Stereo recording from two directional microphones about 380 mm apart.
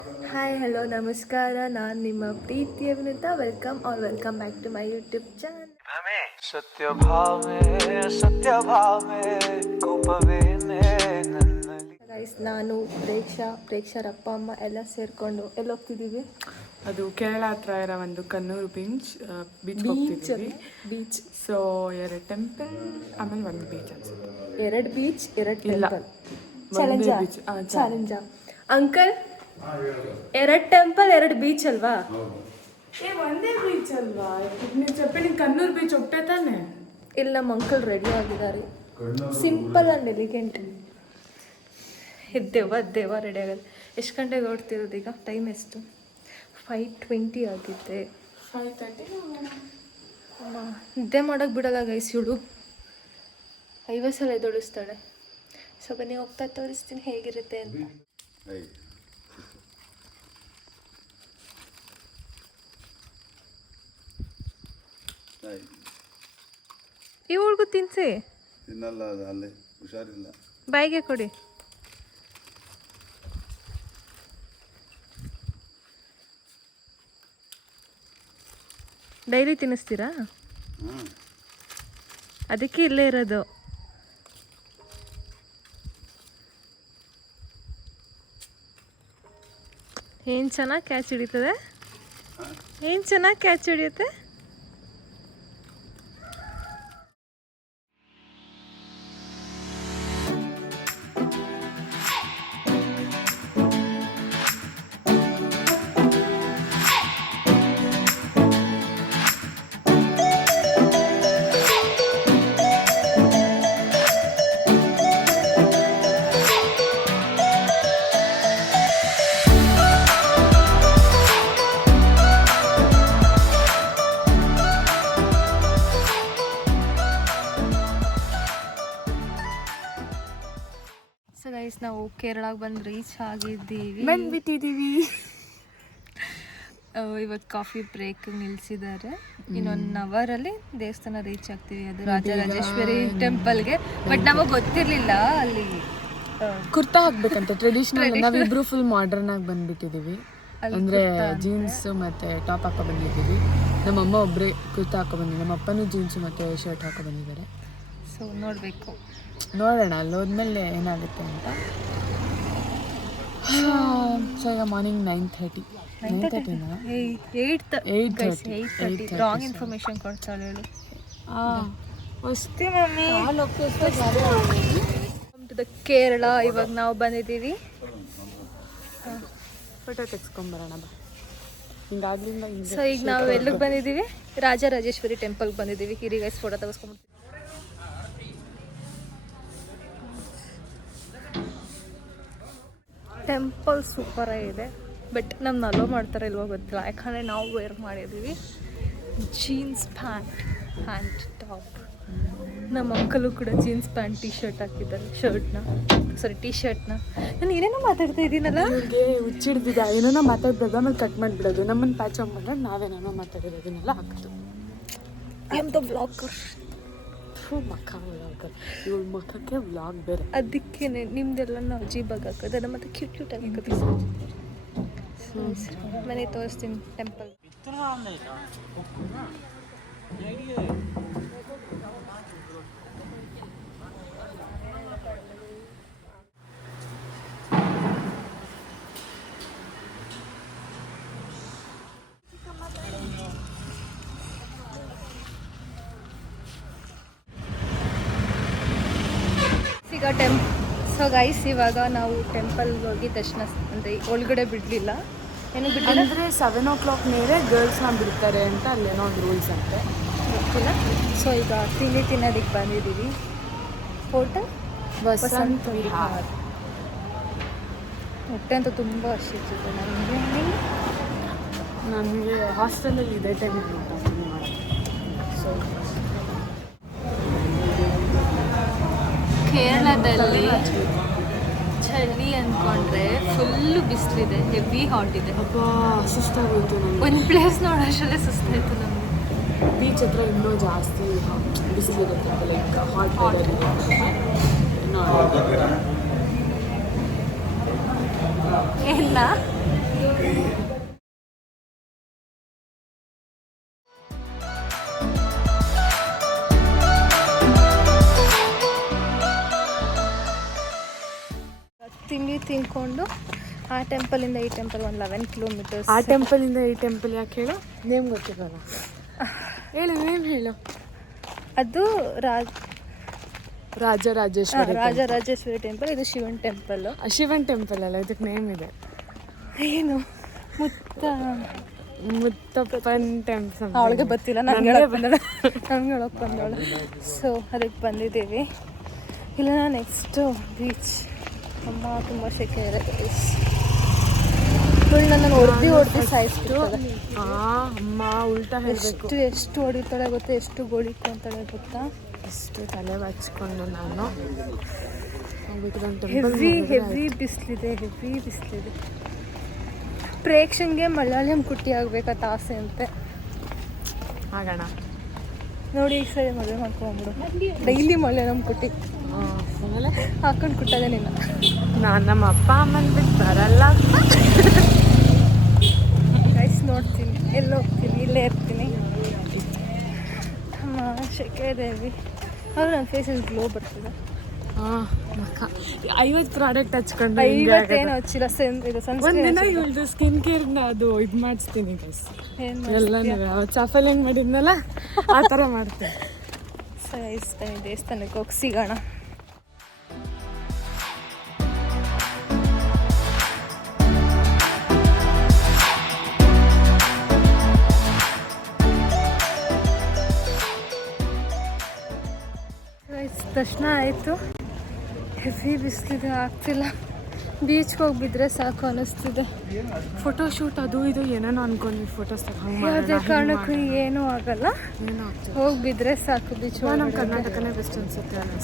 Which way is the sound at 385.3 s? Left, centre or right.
Centre.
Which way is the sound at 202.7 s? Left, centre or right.
Centre.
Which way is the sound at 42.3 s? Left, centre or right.
Centre.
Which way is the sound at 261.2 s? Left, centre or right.
Centre.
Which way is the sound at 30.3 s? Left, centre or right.
Centre.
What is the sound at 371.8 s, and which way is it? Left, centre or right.
Speech, centre.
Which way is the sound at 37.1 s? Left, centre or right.
Centre.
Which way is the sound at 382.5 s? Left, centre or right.
Centre.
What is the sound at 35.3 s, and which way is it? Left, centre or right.
A woman's voice, left.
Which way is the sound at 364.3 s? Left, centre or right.
Centre.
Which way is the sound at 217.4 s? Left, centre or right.
Centre.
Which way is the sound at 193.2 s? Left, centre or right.
Centre.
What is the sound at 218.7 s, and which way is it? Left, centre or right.
Speech, centre.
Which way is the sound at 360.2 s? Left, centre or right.
Centre.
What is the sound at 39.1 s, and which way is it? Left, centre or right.
A woman's voice, centre.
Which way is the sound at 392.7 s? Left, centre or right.
Centre.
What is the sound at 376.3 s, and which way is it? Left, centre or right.
Vehicle, centre.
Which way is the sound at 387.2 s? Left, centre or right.
Centre.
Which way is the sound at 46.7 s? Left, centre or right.
Centre.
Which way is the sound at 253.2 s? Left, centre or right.
Centre.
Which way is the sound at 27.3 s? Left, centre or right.
Centre.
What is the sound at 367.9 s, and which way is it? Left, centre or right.
Speech, centre.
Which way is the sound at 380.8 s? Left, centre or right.
Centre.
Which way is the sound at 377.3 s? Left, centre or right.
Centre.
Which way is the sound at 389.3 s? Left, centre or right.
Centre.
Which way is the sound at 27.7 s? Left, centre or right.
Centre.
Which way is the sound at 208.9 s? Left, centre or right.
Centre.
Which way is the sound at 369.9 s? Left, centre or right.
Centre.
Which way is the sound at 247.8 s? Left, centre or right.
Centre.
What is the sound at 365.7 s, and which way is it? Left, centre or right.
Speech, centre.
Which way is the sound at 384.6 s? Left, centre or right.
Centre.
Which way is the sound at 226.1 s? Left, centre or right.
Centre.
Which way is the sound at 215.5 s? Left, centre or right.
Centre.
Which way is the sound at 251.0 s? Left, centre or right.
Centre.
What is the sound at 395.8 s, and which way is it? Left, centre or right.
A woman's voice, centre.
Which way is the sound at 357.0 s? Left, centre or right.
Centre.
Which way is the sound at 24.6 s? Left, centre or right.
Centre.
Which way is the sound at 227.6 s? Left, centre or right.
Centre.